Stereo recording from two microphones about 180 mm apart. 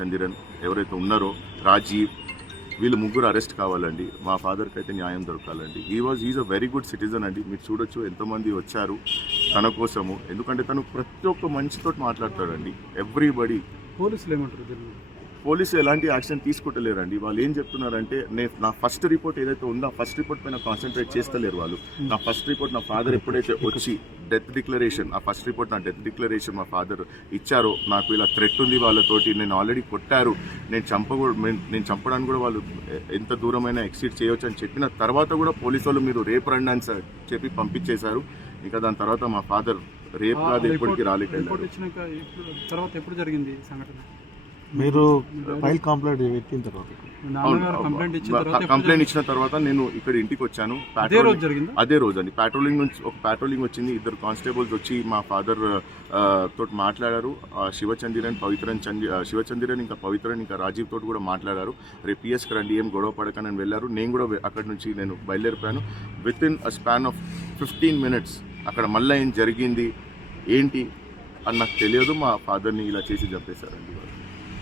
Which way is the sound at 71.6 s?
5° right (ahead or behind).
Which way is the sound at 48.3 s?
5° right (ahead or behind).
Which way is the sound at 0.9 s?
10° right (ahead or behind).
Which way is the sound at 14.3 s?
65° right (ahead or behind).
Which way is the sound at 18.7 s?
15° right (ahead or behind).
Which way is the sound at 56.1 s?
5° right (ahead or behind).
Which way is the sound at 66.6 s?
10° right (ahead or behind).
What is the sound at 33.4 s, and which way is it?
Speech, 5° right (ahead or behind).